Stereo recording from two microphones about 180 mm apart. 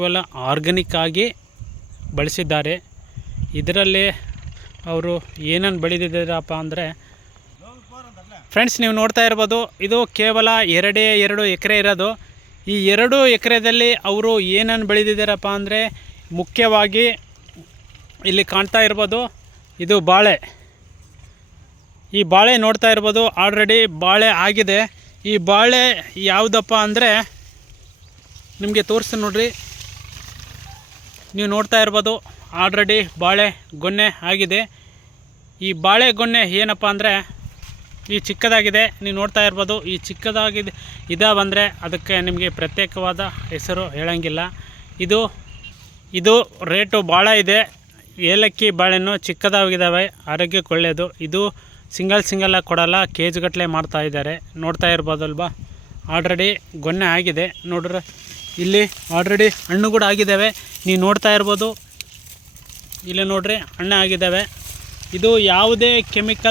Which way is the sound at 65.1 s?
25° left (ahead or behind).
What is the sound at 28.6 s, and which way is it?
Speech, 10° left (ahead or behind).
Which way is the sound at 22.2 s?
10° left (ahead or behind).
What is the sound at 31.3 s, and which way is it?
Speech, 5° left (ahead or behind).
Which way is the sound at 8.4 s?
5° left (ahead or behind).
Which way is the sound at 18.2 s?
10° left (ahead or behind).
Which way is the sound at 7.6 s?
30° left (ahead or behind).